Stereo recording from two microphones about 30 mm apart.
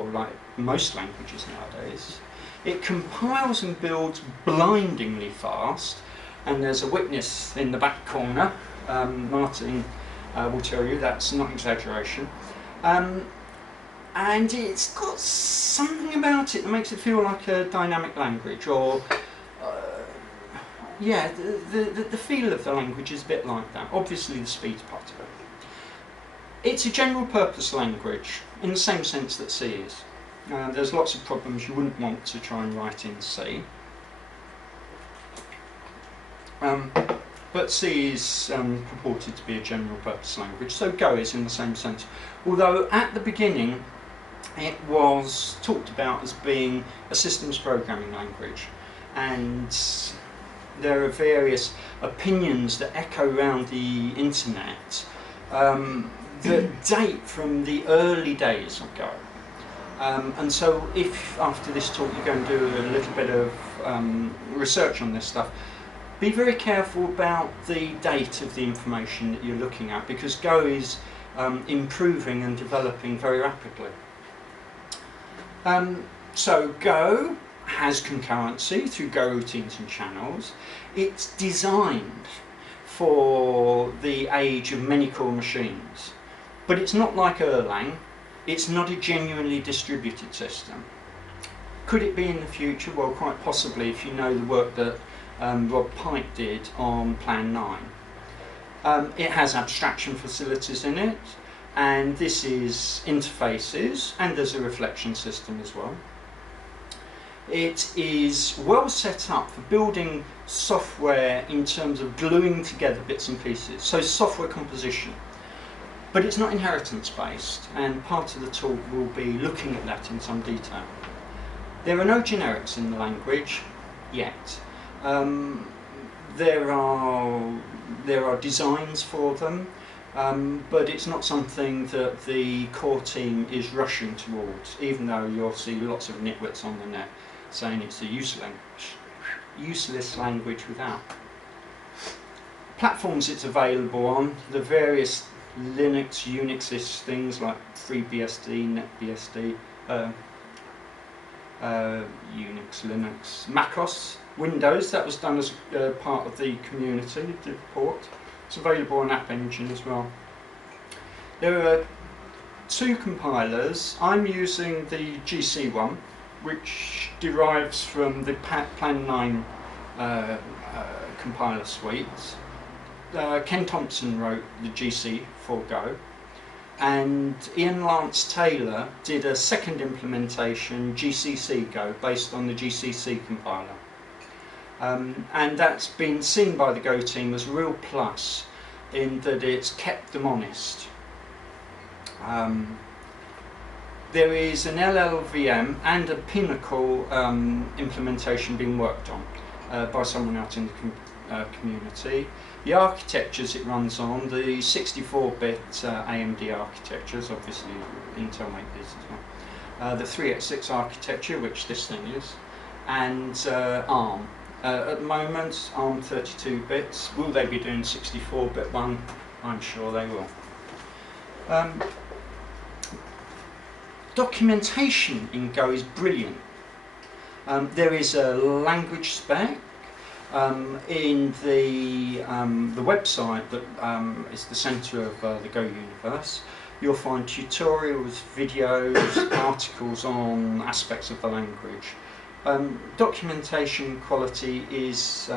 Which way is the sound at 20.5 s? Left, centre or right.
Centre.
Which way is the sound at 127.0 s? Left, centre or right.
Right.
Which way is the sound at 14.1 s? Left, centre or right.
Centre.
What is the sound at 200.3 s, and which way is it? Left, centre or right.
Speech, right.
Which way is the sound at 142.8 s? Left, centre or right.
Centre.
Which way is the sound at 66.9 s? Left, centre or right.
Right.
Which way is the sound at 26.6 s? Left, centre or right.
Centre.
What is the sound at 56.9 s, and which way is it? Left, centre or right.
Speech, centre.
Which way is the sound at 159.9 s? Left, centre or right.
Right.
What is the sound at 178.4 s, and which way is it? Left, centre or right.
Speech, centre.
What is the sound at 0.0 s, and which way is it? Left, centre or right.
Speech, centre.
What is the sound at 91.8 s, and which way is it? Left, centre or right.
Speech, centre.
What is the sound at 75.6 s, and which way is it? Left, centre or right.
Speech, centre.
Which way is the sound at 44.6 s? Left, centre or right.
Right.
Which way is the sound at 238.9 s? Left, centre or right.
Centre.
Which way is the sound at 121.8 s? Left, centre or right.
Centre.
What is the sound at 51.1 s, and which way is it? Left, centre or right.
Speech, centre.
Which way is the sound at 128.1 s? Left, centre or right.
Centre.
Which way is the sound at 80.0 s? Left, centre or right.
Right.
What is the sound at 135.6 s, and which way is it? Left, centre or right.
Speech, centre.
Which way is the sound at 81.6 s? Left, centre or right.
Right.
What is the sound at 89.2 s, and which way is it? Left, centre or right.
Speech, centre.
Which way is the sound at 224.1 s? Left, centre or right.
Centre.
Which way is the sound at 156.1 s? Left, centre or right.
Centre.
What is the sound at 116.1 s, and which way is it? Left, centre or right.
Speech, centre.